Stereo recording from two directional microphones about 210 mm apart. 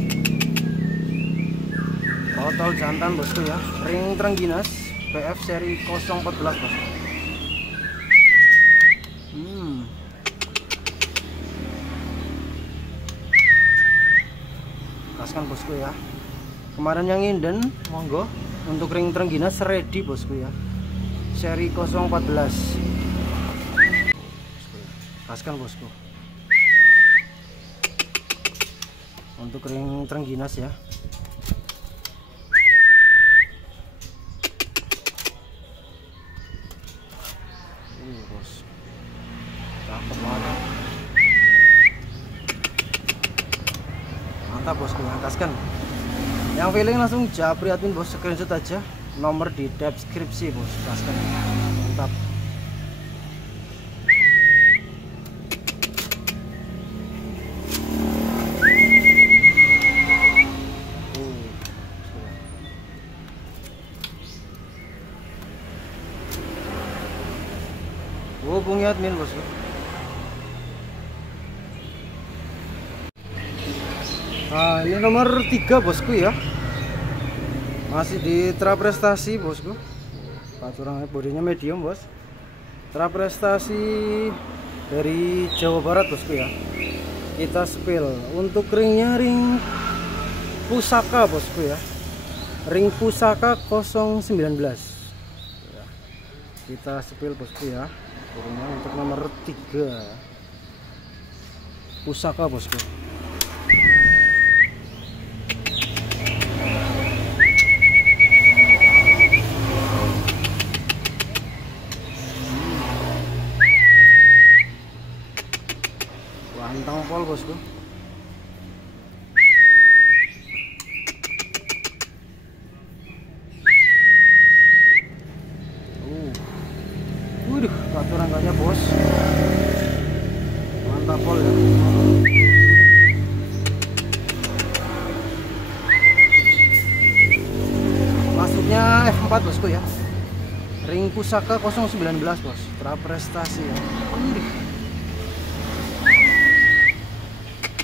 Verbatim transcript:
Total jantan bosku ya, ring Trengginas B F seri nol empat belas bosku. Hmm. Kaskan bosku ya. Kemarin yang inden monggo untuk ring Trengginas ready bosku ya, seri nol empat belas. Kaskan bosku. Untuk ring Trengginas ya. Ini bos, cakep banget. Mantap bosku, kaskan. Yang feeling langsung japri admin bos, screenshot aja nomor di deskripsi bos, kaskan. Mantap. Hubungi admin bos. Nah, ini nomor tiga bosku ya, masih di Traprestasi bosku. Pacurangnya bodinya medium bos, Traprestasi dari Jawa Barat bosku ya. Kita spill untuk ringnya ring pusaka bosku ya, ring pusaka nol sembilan belas. Kita spill bosku ya, ringnya untuk nomor tiga pusaka bosku. Lantang pol bosku. Uh, waduh, satu rangkanya bos. Mantap pol ya. Masuknya F empat bosku ya. Ring pusaka nol sembilan belas bos. Traprestasi ya. Waduh.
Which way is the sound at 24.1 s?
5° left (ahead or behind).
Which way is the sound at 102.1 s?
25° left (ahead or behind).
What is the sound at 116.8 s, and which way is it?
Vehicle, 5° left (ahead or behind).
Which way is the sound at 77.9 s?
Centre (ahead or behind).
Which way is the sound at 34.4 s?
20° left (ahead or behind).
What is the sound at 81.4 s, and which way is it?
Speech, 5° left (ahead or behind).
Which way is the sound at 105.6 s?
10° left (ahead or behind).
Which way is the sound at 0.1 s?
10° left (ahead or behind).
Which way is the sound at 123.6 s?
5° left (ahead or behind).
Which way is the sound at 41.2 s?
Centre (ahead or behind).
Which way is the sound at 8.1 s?
Centre (ahead or behind).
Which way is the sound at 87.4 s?
10° left (ahead or behind).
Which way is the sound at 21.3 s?
5° left (ahead or behind).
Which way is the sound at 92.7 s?
10° left (ahead or behind).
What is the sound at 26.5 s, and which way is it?
Whistling, centre (ahead or behind).